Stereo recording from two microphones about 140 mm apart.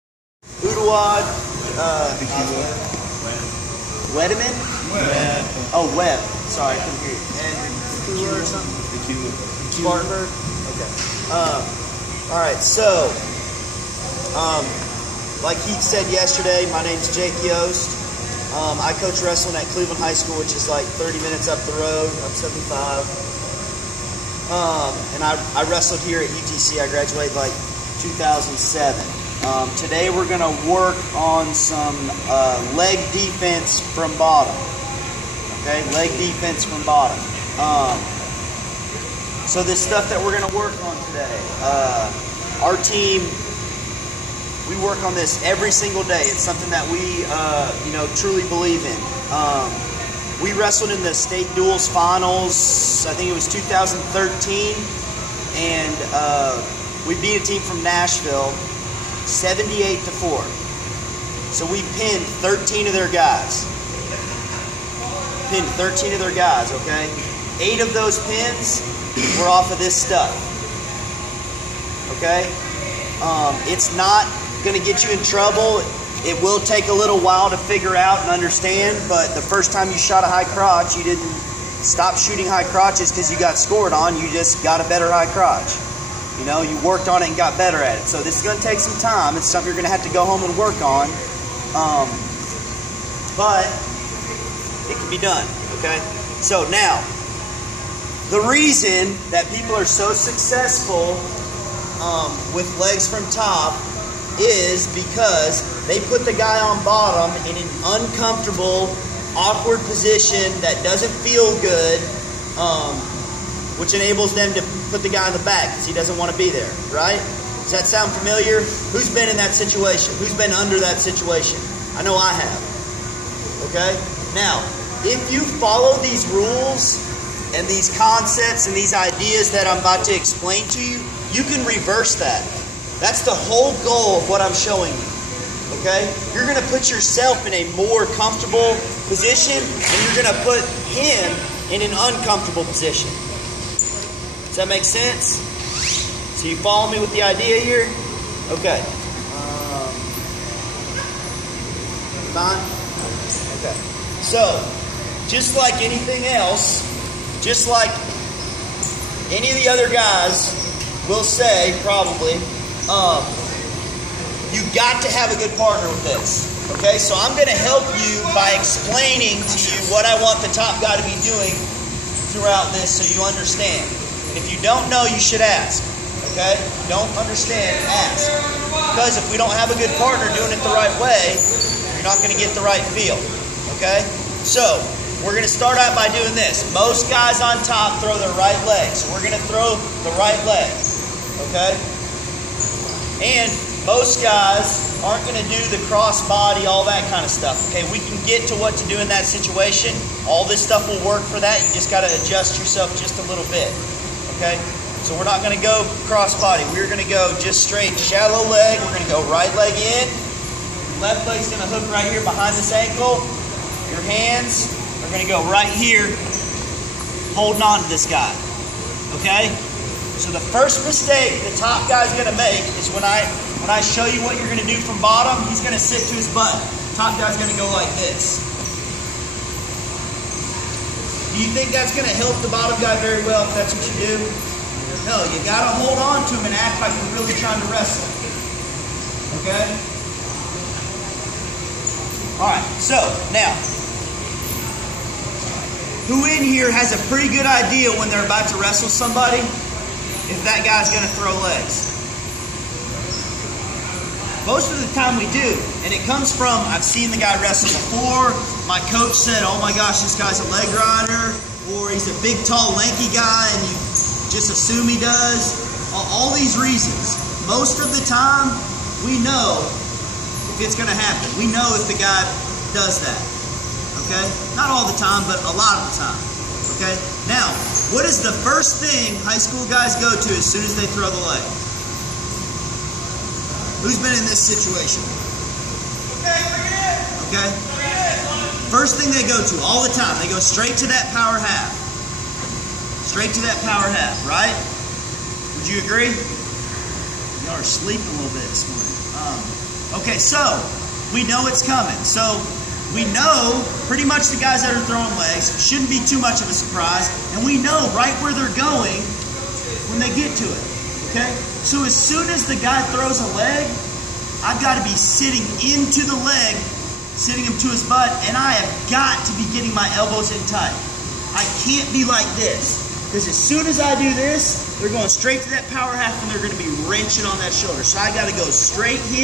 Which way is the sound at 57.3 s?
Centre (ahead or behind).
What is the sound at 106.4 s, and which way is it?
Speech, 5° left (ahead or behind).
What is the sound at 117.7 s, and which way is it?
Speech, 10° left (ahead or behind).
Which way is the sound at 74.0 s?
Centre (ahead or behind).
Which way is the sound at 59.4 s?
Centre (ahead or behind).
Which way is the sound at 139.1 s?
55° left (ahead or behind).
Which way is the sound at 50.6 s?
Centre (ahead or behind).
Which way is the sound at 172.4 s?
Centre (ahead or behind).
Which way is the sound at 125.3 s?
10° left (ahead or behind).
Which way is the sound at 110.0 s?
5° left (ahead or behind).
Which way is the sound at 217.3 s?
5° right (ahead or behind).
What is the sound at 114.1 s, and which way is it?
Speech, 10° left (ahead or behind).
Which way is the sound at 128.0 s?
Centre (ahead or behind).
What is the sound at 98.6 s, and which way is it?
Speech, 5° left (ahead or behind).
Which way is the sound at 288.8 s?
20° left (ahead or behind).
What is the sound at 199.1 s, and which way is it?
Speech, 10° left (ahead or behind).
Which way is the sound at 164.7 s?
Centre (ahead or behind).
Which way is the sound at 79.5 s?
5° right (ahead or behind).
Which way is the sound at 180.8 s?
Centre (ahead or behind).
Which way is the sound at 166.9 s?
5° right (ahead or behind).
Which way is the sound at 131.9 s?
Centre (ahead or behind).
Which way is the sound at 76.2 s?
5° left (ahead or behind).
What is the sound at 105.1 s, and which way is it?
Speech, 5° left (ahead or behind).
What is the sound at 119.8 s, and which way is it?
Speech, 10° left (ahead or behind).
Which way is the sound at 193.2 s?
10° left (ahead or behind).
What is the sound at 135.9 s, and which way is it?
A man's voice, centre (ahead or behind).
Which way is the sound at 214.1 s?
5° left (ahead or behind).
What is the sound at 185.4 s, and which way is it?
Speech, 5° left (ahead or behind).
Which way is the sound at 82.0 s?
5° right (ahead or behind).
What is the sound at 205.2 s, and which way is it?
Speech, 10° left (ahead or behind).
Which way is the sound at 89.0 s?
5° right (ahead or behind).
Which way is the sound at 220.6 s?
Centre (ahead or behind).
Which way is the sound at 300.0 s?
15° left (ahead or behind).